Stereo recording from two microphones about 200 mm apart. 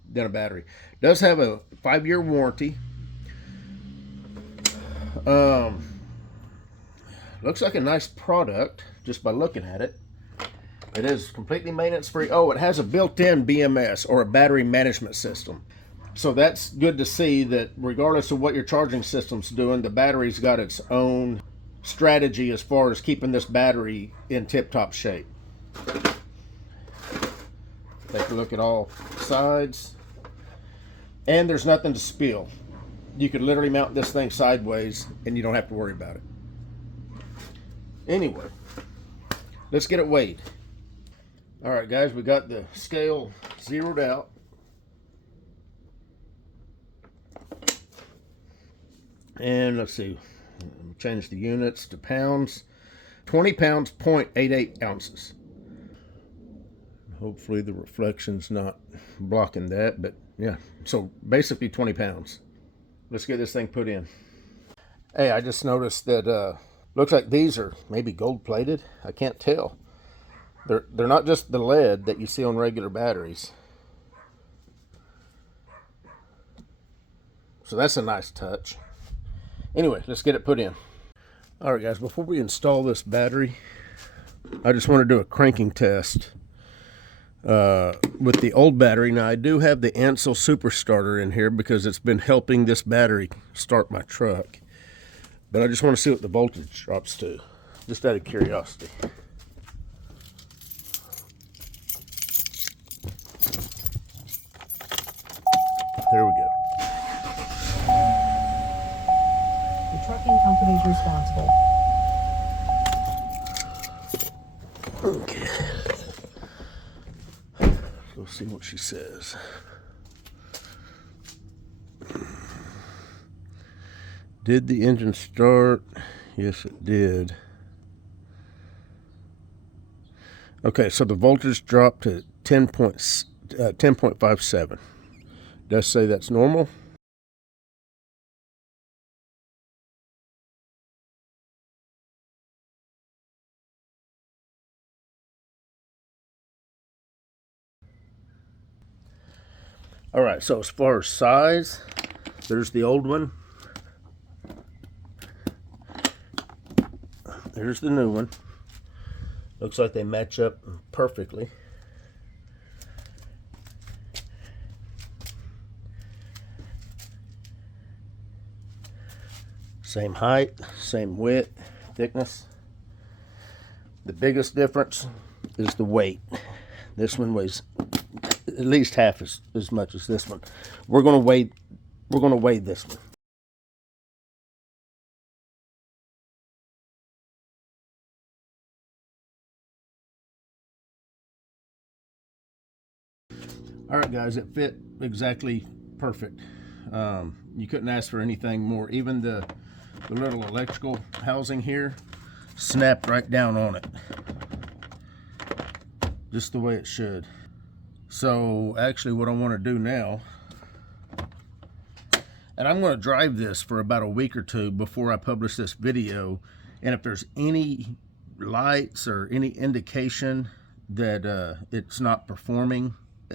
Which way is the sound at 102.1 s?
45° left (ahead or behind).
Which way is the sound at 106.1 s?
10° left (ahead or behind).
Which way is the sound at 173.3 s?
20° right (ahead or behind).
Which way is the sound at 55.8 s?
50° left (ahead or behind).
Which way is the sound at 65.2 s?
10° right (ahead or behind).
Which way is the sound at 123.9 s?
55° right (ahead or behind).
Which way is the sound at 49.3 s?
50° left (ahead or behind).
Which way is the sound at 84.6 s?
45° right (ahead or behind).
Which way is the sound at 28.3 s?
35° left (ahead or behind).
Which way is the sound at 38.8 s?
5° left (ahead or behind).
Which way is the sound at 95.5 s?
50° right (ahead or behind).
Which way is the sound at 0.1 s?
55° left (ahead or behind).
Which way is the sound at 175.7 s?
Centre (ahead or behind).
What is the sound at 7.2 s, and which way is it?
Speech, 55° left (ahead or behind).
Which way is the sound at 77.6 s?
15° right (ahead or behind).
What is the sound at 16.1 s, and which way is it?
Speech, 40° left (ahead or behind).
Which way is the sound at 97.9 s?
10° right (ahead or behind).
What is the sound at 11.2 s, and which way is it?
Speech, 10° left (ahead or behind).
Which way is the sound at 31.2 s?
35° left (ahead or behind).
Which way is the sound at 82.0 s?
25° right (ahead or behind).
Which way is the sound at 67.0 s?
15° right (ahead or behind).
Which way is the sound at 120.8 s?
55° right (ahead or behind).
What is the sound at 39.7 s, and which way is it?
Speech, 55° left (ahead or behind).